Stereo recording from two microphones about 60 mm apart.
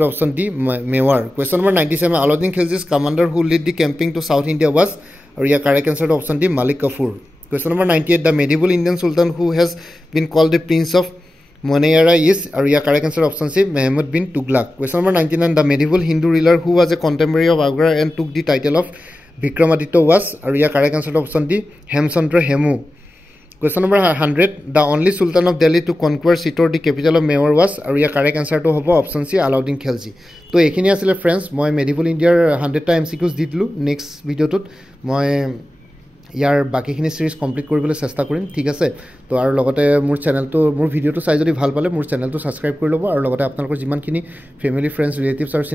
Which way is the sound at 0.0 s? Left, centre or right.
Right.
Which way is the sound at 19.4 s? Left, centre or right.
Right.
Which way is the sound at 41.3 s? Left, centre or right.
Centre.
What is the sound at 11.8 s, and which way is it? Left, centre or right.
Speech, centre.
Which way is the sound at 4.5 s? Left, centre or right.
Centre.